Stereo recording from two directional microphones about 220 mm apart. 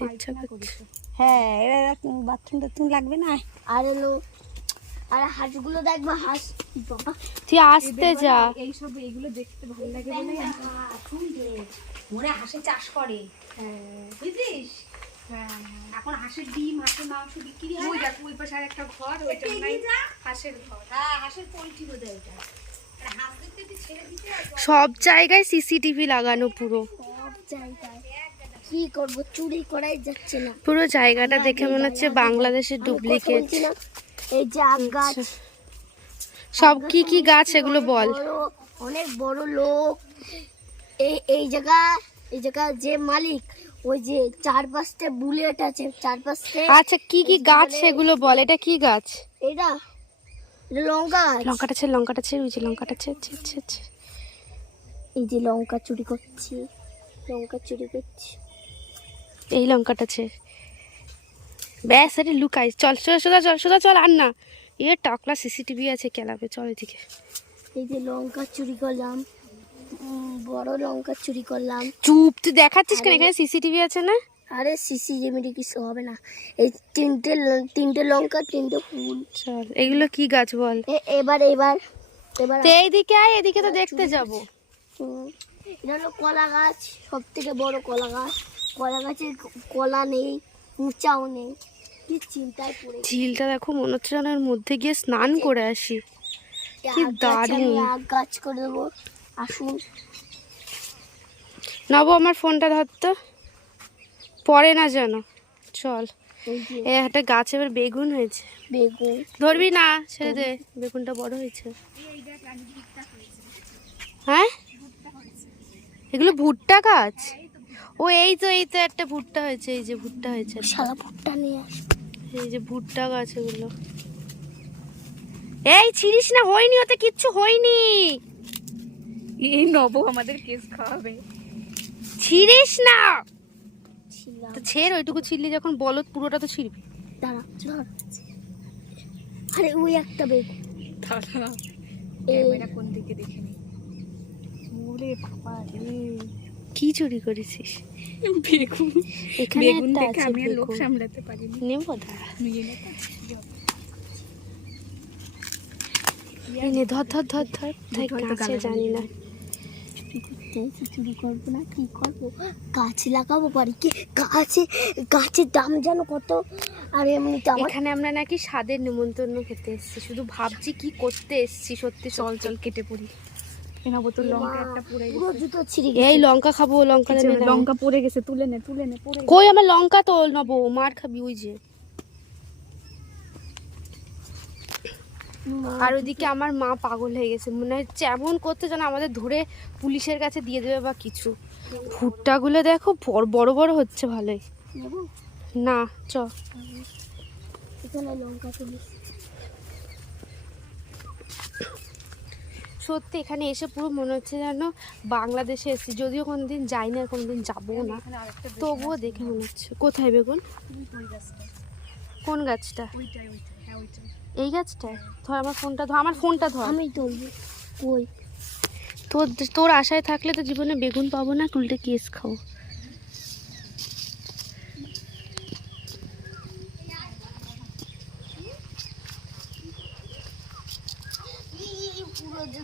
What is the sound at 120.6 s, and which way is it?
A woman's voice, 25° left (ahead or behind).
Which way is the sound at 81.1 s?
5° right (ahead or behind).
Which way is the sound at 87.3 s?
20° right (ahead or behind).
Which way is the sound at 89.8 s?
15° right (ahead or behind).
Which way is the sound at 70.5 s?
10° right (ahead or behind).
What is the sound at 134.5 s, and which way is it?
Speech, 10° left (ahead or behind).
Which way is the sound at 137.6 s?
55° left (ahead or behind).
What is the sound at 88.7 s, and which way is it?
A woman's voice, 10° left (ahead or behind).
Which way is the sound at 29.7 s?
35° left (ahead or behind).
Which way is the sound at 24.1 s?
15° left (ahead or behind).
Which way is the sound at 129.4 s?
20° right (ahead or behind).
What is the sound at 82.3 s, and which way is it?
A woman's voice, 30° left (ahead or behind).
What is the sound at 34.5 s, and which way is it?
Speech, 20° left (ahead or behind).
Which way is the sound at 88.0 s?
Centre (ahead or behind).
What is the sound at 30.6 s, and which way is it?
Speech, 10° left (ahead or behind).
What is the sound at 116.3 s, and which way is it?
Speech, 15° left (ahead or behind).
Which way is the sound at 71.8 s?
15° left (ahead or behind).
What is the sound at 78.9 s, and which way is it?
A woman's voice, 15° left (ahead or behind).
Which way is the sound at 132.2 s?
10° left (ahead or behind).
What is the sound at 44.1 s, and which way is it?
A woman's voice, 10° right (ahead or behind).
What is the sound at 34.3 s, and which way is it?
A child's voice, 30° left (ahead or behind).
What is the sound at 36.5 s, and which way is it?
Speech, 15° left (ahead or behind).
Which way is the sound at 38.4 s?
10° right (ahead or behind).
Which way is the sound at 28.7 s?
20° left (ahead or behind).